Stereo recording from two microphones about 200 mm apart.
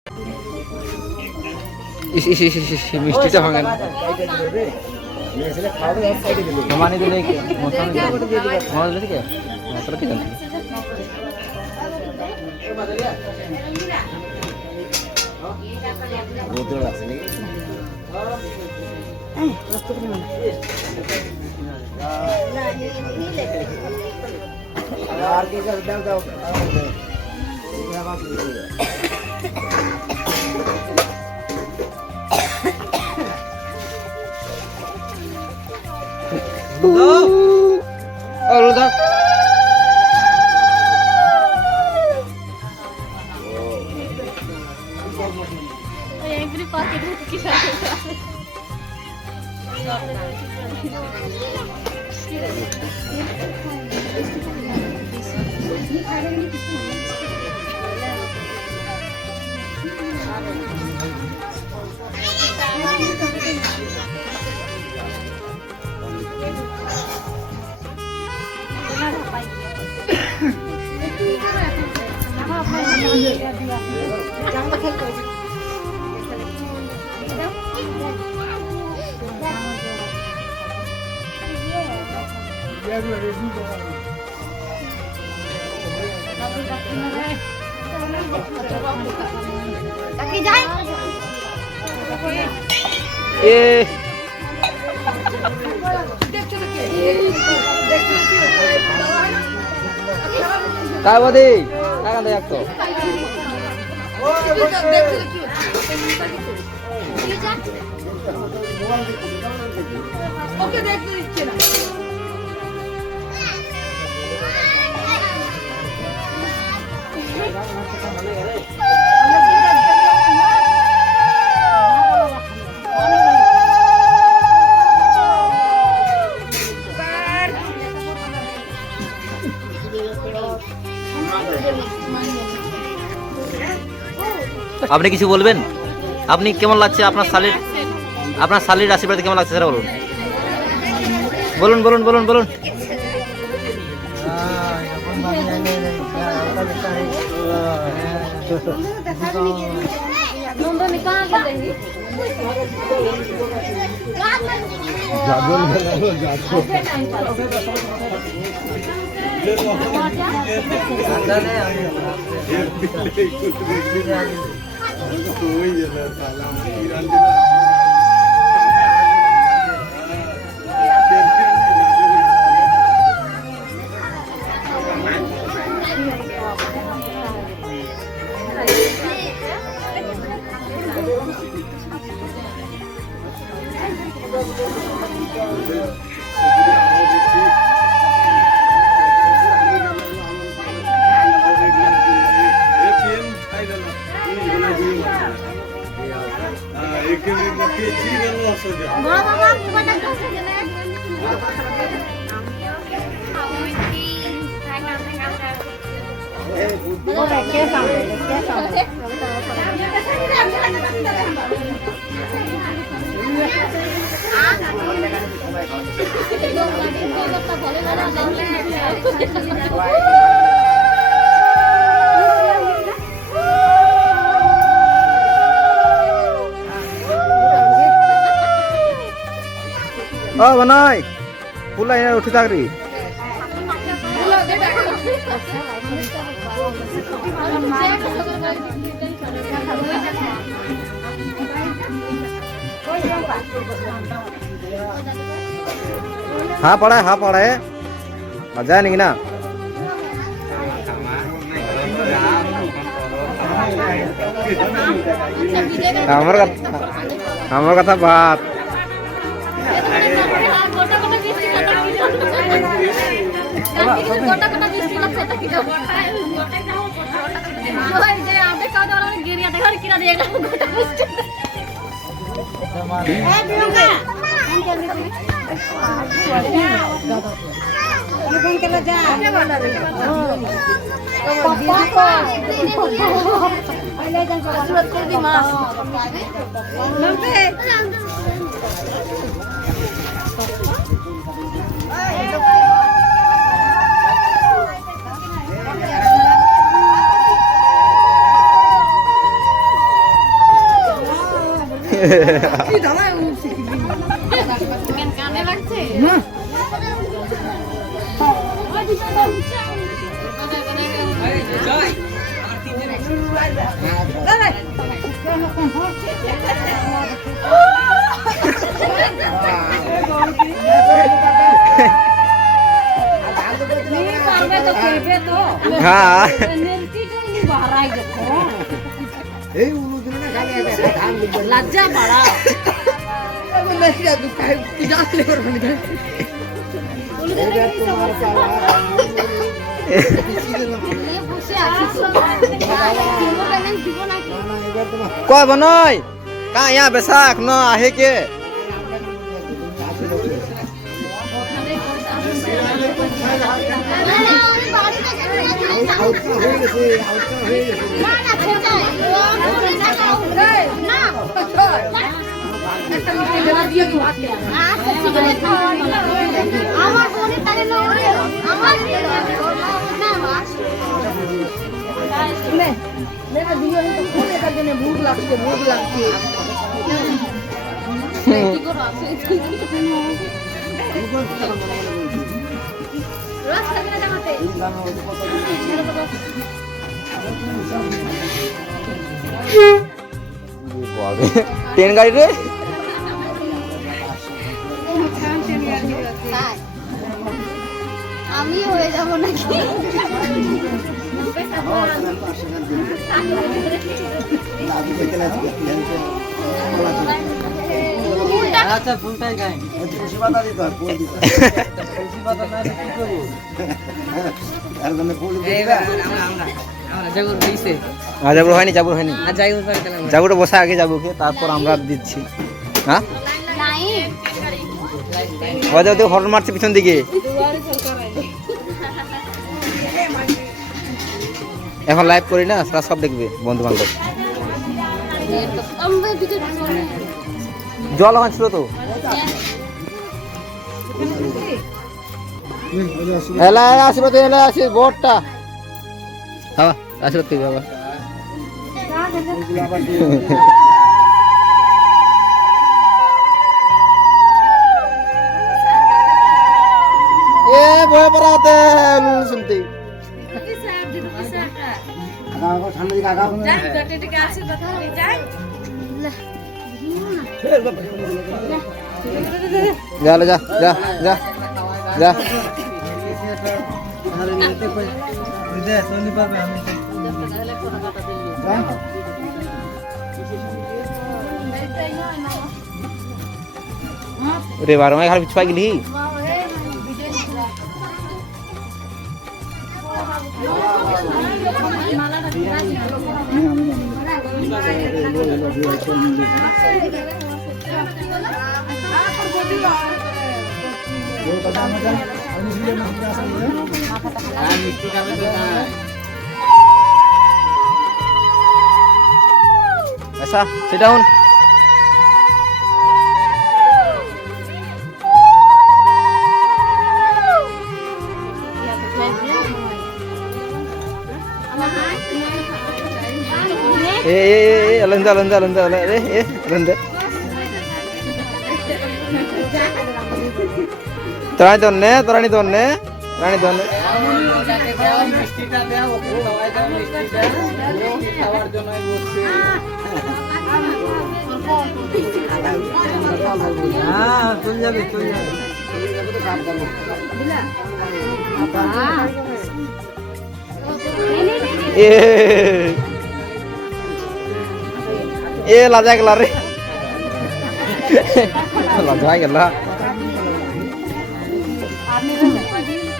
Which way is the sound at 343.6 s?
5° right (ahead or behind).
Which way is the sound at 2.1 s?
10° left (ahead or behind).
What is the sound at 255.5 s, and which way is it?
Speech, 25° right (ahead or behind).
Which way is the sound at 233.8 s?
Centre (ahead or behind).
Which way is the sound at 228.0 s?
Centre (ahead or behind).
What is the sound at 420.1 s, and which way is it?
Speech, 5° right (ahead or behind).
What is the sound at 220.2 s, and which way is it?
Music, centre (ahead or behind).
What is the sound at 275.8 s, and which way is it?
A child's voice, 35° left (ahead or behind).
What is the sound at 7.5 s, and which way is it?
Speech, centre (ahead or behind).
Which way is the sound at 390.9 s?
Centre (ahead or behind).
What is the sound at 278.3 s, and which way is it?
A child's voice, 40° left (ahead or behind).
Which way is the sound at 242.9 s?
Centre (ahead or behind).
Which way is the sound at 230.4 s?
10° left (ahead or behind).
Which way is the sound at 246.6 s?
15° left (ahead or behind).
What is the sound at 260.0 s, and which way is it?
Chatter, 30° right (ahead or behind).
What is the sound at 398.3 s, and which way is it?
Music, 10° right (ahead or behind).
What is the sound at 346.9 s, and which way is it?
A child's voice, 10° right (ahead or behind).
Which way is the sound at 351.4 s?
Centre (ahead or behind).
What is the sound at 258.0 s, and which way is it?
Speech, centre (ahead or behind).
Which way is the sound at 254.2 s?
Centre (ahead or behind).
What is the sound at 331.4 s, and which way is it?
Speech, 45° right (ahead or behind).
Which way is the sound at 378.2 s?
15° left (ahead or behind).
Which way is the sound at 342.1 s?
35° left (ahead or behind).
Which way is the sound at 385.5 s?
Centre (ahead or behind).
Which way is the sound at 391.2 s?
10° left (ahead or behind).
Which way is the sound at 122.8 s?
Centre (ahead or behind).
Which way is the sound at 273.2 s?
35° left (ahead or behind).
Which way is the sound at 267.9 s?
20° right (ahead or behind).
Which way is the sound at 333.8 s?
45° left (ahead or behind).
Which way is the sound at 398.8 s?
10° right (ahead or behind).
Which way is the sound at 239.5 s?
Centre (ahead or behind).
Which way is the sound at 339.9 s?
10° right (ahead or behind).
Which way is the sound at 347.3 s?
Centre (ahead or behind).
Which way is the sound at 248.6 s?
10° left (ahead or behind).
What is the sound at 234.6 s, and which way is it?
Music, centre (ahead or behind).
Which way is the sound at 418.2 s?
5° right (ahead or behind).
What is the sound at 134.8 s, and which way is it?
A man's voice, centre (ahead or behind).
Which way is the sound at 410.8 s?
Centre (ahead or behind).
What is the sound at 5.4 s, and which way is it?
Speech, centre (ahead or behind).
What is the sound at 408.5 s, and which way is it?
Speech, centre (ahead or behind).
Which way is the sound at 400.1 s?
Centre (ahead or behind).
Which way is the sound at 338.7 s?
40° left (ahead or behind).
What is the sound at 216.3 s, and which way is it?
Music, centre (ahead or behind).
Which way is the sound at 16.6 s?
Centre (ahead or behind).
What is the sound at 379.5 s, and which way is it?
Speech, centre (ahead or behind).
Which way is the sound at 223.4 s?
Centre (ahead or behind).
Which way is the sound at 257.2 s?
Centre (ahead or behind).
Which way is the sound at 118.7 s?
Centre (ahead or behind).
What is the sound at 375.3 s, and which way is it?
Speech, centre (ahead or behind).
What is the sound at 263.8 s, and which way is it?
Speech, 25° right (ahead or behind).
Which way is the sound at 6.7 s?
15° left (ahead or behind).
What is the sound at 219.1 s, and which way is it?
Chatter, 25° right (ahead or behind).